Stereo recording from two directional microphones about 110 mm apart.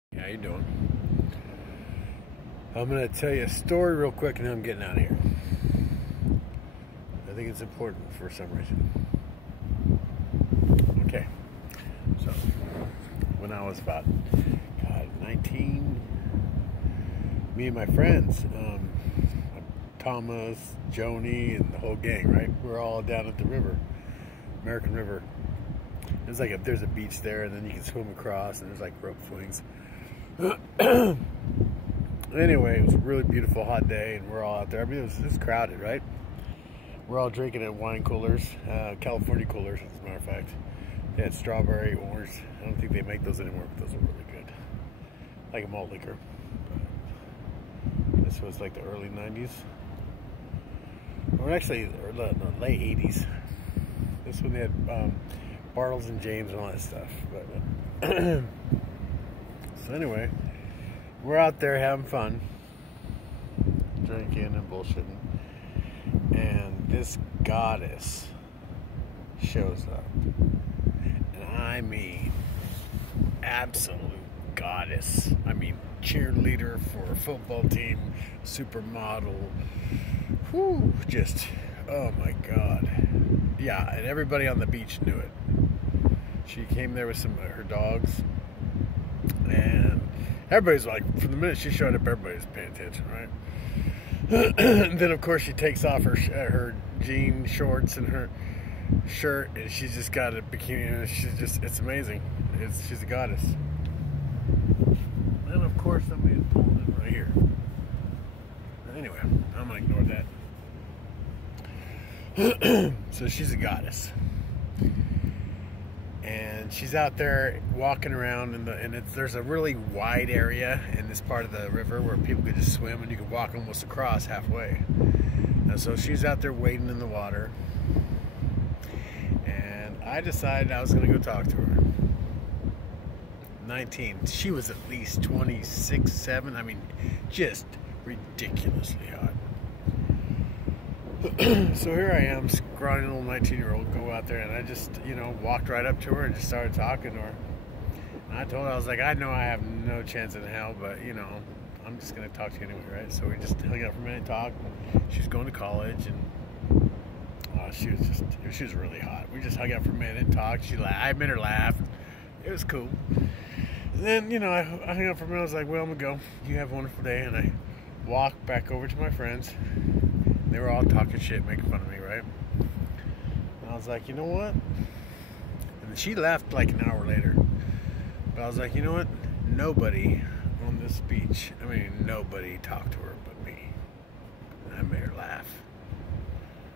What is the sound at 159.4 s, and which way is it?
Speech, 5° right (ahead or behind).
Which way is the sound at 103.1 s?
20° left (ahead or behind).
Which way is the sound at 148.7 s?
5° right (ahead or behind).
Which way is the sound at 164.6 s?
10° left (ahead or behind).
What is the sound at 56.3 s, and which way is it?
Speech, 20° right (ahead or behind).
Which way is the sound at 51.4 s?
20° right (ahead or behind).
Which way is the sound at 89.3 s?
5° right (ahead or behind).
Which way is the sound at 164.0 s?
25° left (ahead or behind).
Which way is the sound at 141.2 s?
15° left (ahead or behind).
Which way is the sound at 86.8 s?
Centre (ahead or behind).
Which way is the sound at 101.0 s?
5° right (ahead or behind).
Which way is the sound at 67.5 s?
Centre (ahead or behind).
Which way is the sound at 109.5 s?
5° left (ahead or behind).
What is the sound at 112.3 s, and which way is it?
Speech, 15° left (ahead or behind).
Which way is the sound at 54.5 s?
10° right (ahead or behind).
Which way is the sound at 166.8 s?
5° right (ahead or behind).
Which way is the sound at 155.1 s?
10° right (ahead or behind).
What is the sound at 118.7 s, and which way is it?
Speech, 10° right (ahead or behind).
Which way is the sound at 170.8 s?
10° right (ahead or behind).